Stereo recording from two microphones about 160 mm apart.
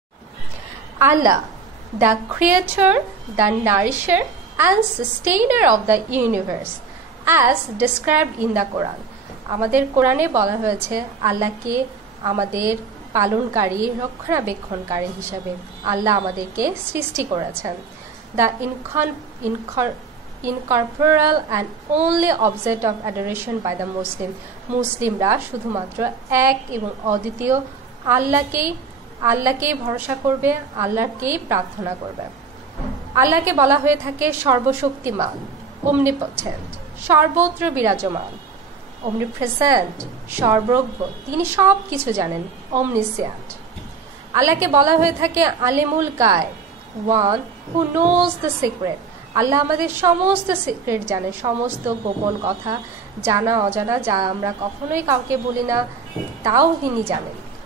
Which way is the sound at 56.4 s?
20° right (ahead or behind).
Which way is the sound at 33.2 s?
15° right (ahead or behind).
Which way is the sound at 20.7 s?
15° right (ahead or behind).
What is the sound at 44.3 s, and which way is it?
A woman's voice, 15° right (ahead or behind).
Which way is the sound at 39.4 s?
20° right (ahead or behind).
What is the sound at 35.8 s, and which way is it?
A woman's voice, 15° right (ahead or behind).